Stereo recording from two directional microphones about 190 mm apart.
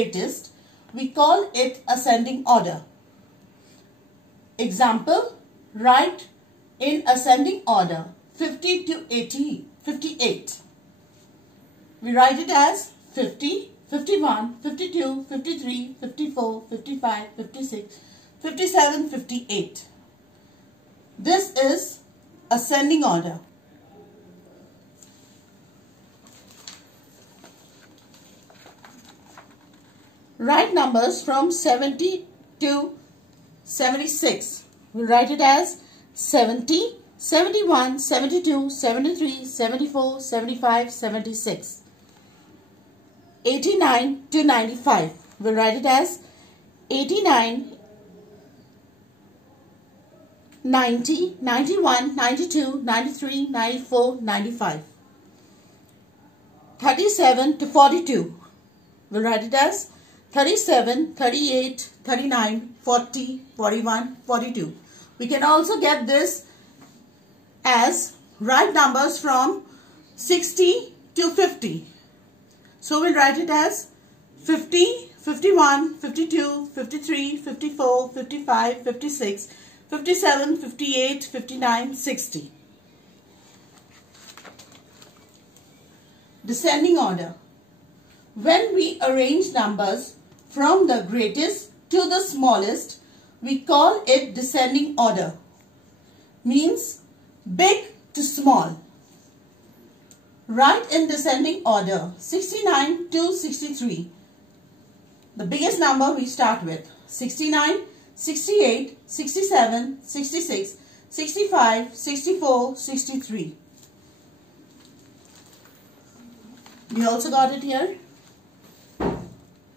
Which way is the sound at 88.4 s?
25° left (ahead or behind).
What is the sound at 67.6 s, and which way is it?
A woman's voice, 15° left (ahead or behind).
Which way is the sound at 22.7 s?
25° left (ahead or behind).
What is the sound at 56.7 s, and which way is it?
A woman's voice, 20° left (ahead or behind).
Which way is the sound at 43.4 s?
20° left (ahead or behind).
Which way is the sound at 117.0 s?
20° left (ahead or behind).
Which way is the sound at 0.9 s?
25° left (ahead or behind).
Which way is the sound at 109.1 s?
20° left (ahead or behind).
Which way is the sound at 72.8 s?
15° left (ahead or behind).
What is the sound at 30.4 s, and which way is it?
A woman's voice, 20° left (ahead or behind).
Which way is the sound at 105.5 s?
20° left (ahead or behind).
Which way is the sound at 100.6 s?
20° left (ahead or behind).